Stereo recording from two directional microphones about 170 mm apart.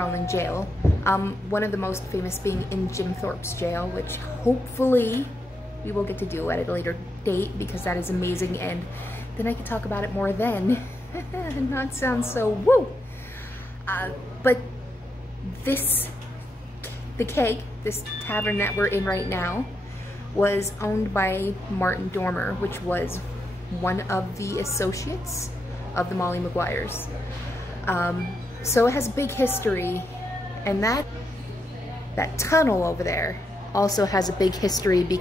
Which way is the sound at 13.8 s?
10° left (ahead or behind).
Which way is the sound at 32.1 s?
15° left (ahead or behind).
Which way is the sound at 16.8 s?
15° left (ahead or behind).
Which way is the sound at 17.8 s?
15° left (ahead or behind).